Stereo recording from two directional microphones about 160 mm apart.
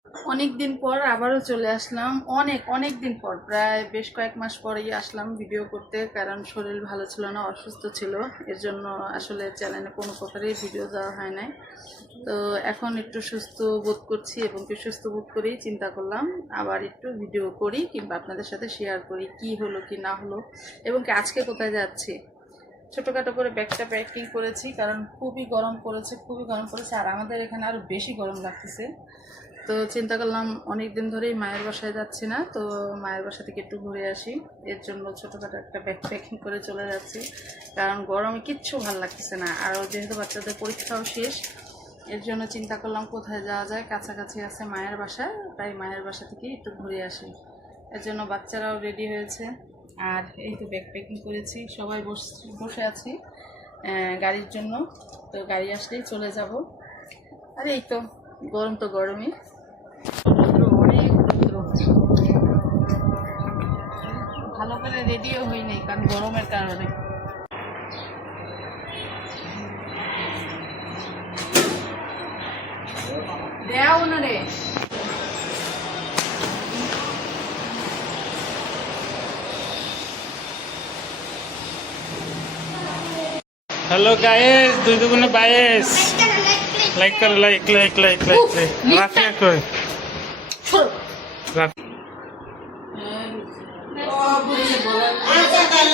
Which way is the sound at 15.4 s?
10° right (ahead or behind).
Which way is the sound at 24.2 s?
20° right (ahead or behind).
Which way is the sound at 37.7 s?
5° right (ahead or behind).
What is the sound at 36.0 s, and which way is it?
Speech, 10° right (ahead or behind).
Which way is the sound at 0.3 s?
Centre (ahead or behind).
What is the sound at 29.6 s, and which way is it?
Speech, 5° right (ahead or behind).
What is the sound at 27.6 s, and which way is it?
Speech, 25° right (ahead or behind).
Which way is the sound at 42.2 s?
Centre (ahead or behind).